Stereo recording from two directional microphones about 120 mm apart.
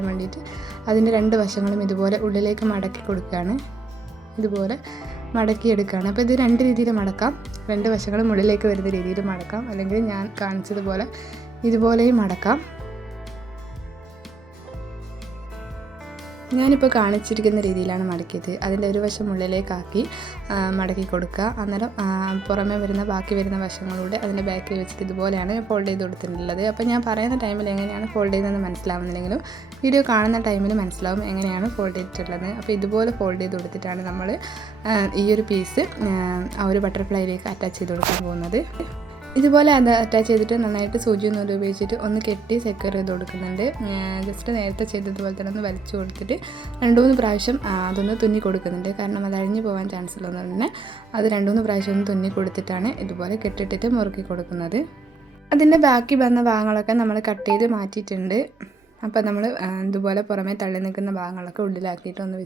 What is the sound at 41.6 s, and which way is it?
A woman's voice, 40° right (ahead or behind).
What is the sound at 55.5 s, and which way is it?
A woman's voice, 30° right (ahead or behind).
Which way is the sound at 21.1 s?
40° right (ahead or behind).